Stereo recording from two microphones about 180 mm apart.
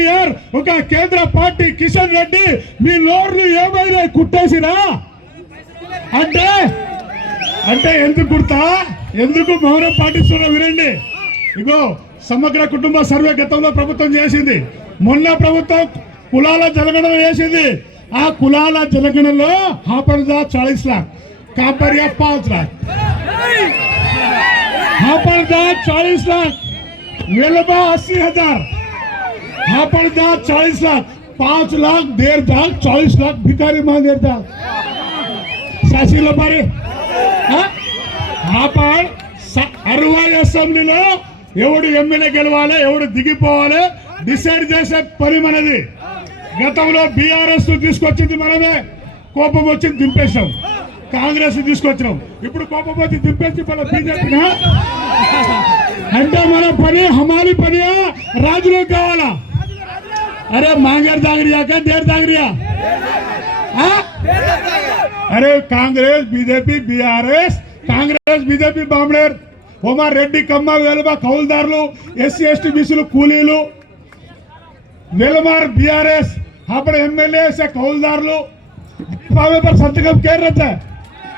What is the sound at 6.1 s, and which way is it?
A man's voice, 30° left (ahead or behind).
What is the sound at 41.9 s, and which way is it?
A man's voice, 35° left (ahead or behind).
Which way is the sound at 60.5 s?
30° left (ahead or behind).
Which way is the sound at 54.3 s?
30° left (ahead or behind).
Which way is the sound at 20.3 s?
30° left (ahead or behind).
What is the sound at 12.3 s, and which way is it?
A man's voice, 35° left (ahead or behind).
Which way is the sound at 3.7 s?
35° left (ahead or behind).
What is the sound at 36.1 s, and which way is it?
A man's voice, 35° left (ahead or behind).